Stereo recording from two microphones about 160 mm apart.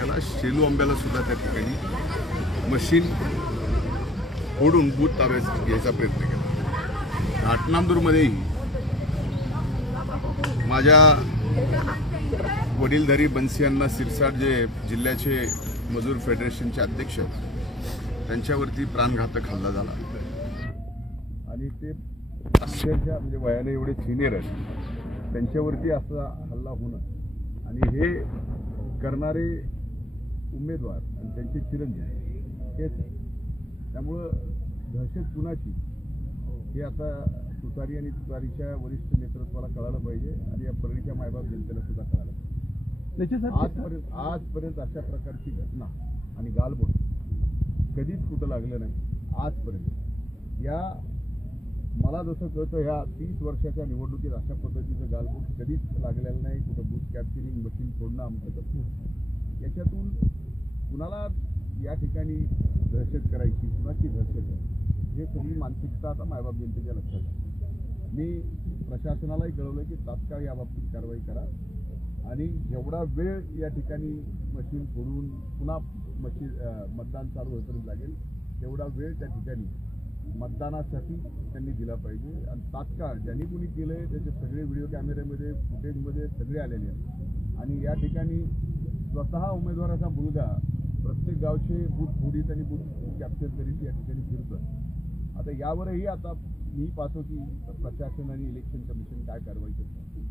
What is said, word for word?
त्याला शेलू आंब्याला सुद्धा त्या ठिकाणी मशीन फोडून बूथ ताब्यात घ्यायचा प्रयत्न केला. घाटनांदूरमध्येही माझ्या वडीलधारी बन्सी अण्णा सिरसाट जे जिल्ह्याचे मजूर फेडरेशनचे अध्यक्ष त्यांच्यावरती प्राणघातक हल्ला झाला आणि ते अक्षरशः म्हणजे वयाने एवढे सिनियर आहेत त्यांच्यावरती असा हल्ला होणं आणि हे करणारे उमेदवार आणि त्यांचे चिरंजीव हेच. त्यामुळं दहशत कुणाची हे आता तुतारी आणि तुतारीच्या वरिष्ठ नेतृत्वाला कळालं पाहिजे आणि या परळीच्या मायबाप जनतेला सुद्धा कळालं पाहिजे. आजपर्यंत आजपर्यंत अशा प्रकारची घटना आणि गालबोट कधीच कुठं लागलं नाही आजपर्यंत. या मला जसं कळतं ह्या तीस वर्षाच्या निवडणुकीत अशा पद्धतीचं गालबोट कधीच लागलेलं नाही. कुठं बूथ कॅप्चरिंग मशीन फोडणं आमचं याच्यातून कुणाला या ठिकाणी दहशत करायची कुणाची दहशत आहे हे सगळी मानसिकता आता मायबाप जनतेच्या लक्षात आहे. मी प्रशासनालाही कळवलं की तात्काळ याबाबतीत कारवाई करा आणि जेवढा वेळ या ठिकाणी मशीन फोडून पुन्हा मशीन मतदान चालू होईपर्यंत लागेल तेवढा वेळ त्या ठिकाणी मतदानासाठी त्यांनी दिला पाहिजे. आणि तात्काळ ज्यांनी कुणी केलं आहे त्याचे सगळे व्हिडिओ कॅमेऱ्यामध्ये फुटेजमध्ये सगळे आलेले आहेत आणि या ठिकाणी स्वतः उमेदवाराचा मुलगा प्रत्येक गावचे बूथ फोडीत आणि बूथ कॅप्चर करीत या ठिकाणी फिरतो. आता यावरही आता मी पाहतो की प्रशासन आणि इलेक्शन कमिशन काय कारवाई करतात.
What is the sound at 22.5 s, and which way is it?
Speech, centre (ahead or behind).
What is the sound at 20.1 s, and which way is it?
Vehicle, centre (ahead or behind).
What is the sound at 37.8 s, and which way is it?
Speech, centre (ahead or behind).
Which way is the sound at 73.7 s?
10° right (ahead or behind).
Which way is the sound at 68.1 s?
Centre (ahead or behind).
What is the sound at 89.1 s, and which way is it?
Speech, 10° left (ahead or behind).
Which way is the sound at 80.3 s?
5° left (ahead or behind).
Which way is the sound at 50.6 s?
Centre (ahead or behind).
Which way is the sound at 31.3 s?
5° right (ahead or behind).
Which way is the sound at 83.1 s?
5° right (ahead or behind).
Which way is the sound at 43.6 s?
Centre (ahead or behind).